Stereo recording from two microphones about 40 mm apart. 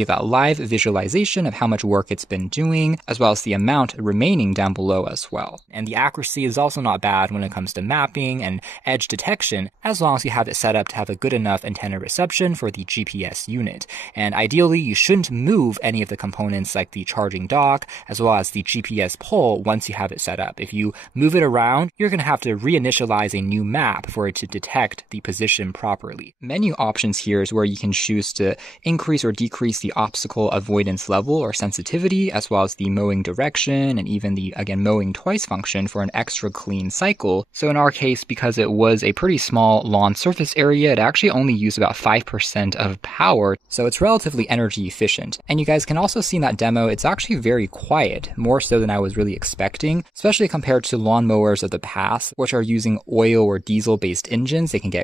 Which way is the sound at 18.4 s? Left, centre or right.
Right.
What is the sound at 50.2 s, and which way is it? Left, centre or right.
Speech, right.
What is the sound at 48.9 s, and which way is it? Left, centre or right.
Speech, right.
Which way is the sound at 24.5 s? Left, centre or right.
Right.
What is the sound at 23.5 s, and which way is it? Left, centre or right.
Speech, right.